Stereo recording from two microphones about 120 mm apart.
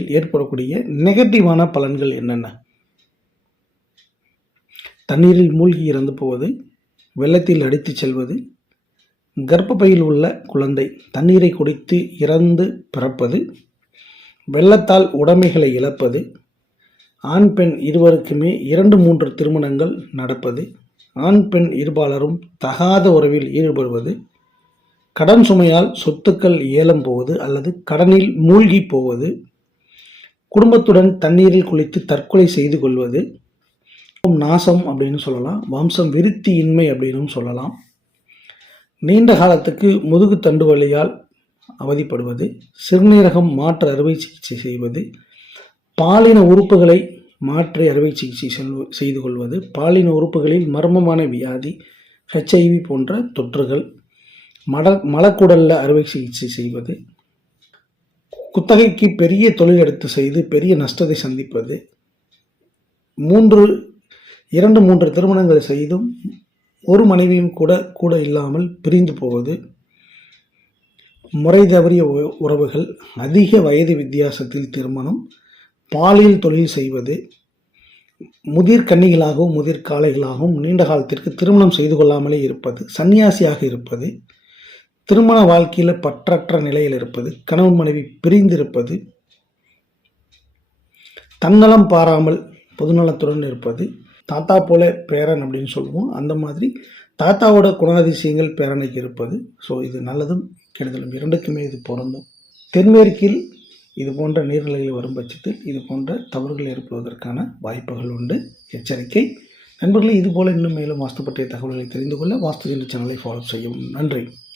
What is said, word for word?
ஏற்படக்கூடிய நெகட்டிவான பலன்கள் என்னென்ன? தண்ணீரில் மூழ்கி இறந்து போவது, வெள்ளத்தில் அடித்து செல்வது, கர்ப்பப்பையில் உள்ள குழந்தை தண்ணீரை குடித்து இறந்து பிறப்பது, வெள்ளத்தால் உடைமைகளை இழப்பது, ஆண் பெண் இருவருக்குமே இரண்டு மூன்று திருமணங்கள் நடப்பது, ஆண் பெண் இருபாலரும் தகாத உறவில் ஈடுபடுவது, கடன் சுமையால் சொத்துக்கள் ஏலம் போவது அல்லது கடனில் மூழ்கி போவது, குடும்பத்துடன் தண்ணீரில் குளித்து தற்கொலை செய்து கொள்வது, நாசம் அப்படின்னு சொல்லலாம், வம்சம் விருத்தியின்மை அப்படின்னு சொல்லலாம், நீண்ட காலத்துக்கு முதுகு தண்டு வலியால் அவதிப்படுவது, சிறுநீரகம் மாற்று அறுவை சிகிச்சை செய்வது, பாலின உறுப்புகளை மாற்றி அறுவை சிகிச்சை செய்து கொள்வது, பாலின உறுப்புகளில் மர்மமான வியாதி, ஹெச்ஐவி போன்ற தொற்றுகள், மட மலக்குடலில் அறுவை சிகிச்சை செய்வது, குத்தகைக்கு பெரிய தொழில் எடுத்து செய்து பெரிய நஷ்டத்தை சந்திப்பது, மூன்று இரண்டு மூன்று திருமணங்களை செய்தும் ஒரு மனைவியும் கூட கூட இல்லாமல் பிரிந்து போவது, முறை தவறிய உறவுகள், அதிக வயது வித்தியாசத்தில் திருமணம், பாலியல் தொழில் செய்வது, முதிர் கன்னிகளாகவும் முதிர் காளைகளாகவும் நீண்ட காலத்திற்கு திருமணம் செய்து கொள்ளாமலே இருப்பது, சன்னியாசியாக இருப்பது, திருமண வாழ்க்கையில் பற்றற்ற நிலையில் இருப்பது, கணவன் மனைவி பிரிந்திருப்பது, தன்னலம் பாராமல் பொதுநலத்துடன் இருப்பது, தாத்தா போல பேரன் அப்படின்னு சொல்லுவோம், அந்த மாதிரி தாத்தாவோட குணாதிசயங்கள் பேரனுக்கு இருப்பது. ஸோ இது நல்லதும் கெடுதலும் இரண்டுக்குமே இது பொருந்தும். தென்மேற்கில் இது போன்ற நீர்நிலைகள் வரும் பட்சத்தில் இது போன்ற தவறுகள் ஏற்படுவதற்கான வாய்ப்புகள் உண்டு. எச்சரிக்கை நண்பர்களே. இதுபோல் இன்னும் மேலும் வாஸ்து பற்றிய தகவல்களை தெரிந்து கொள்ள வாஸ்து சேனலை ஃபாலோ செய்யவும். நன்றி.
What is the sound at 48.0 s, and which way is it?
Speech, 45° left (ahead or behind).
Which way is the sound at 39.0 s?
40° left (ahead or behind).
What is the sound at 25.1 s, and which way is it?
Speech, 40° left (ahead or behind).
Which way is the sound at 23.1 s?
35° left (ahead or behind).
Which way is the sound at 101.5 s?
25° left (ahead or behind).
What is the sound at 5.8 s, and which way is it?
Speech, 30° left (ahead or behind).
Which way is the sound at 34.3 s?
45° left (ahead or behind).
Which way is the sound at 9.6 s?
30° left (ahead or behind).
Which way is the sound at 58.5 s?
40° left (ahead or behind).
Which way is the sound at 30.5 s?
30° left (ahead or behind).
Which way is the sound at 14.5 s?
40° left (ahead or behind).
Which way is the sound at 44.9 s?
35° left (ahead or behind).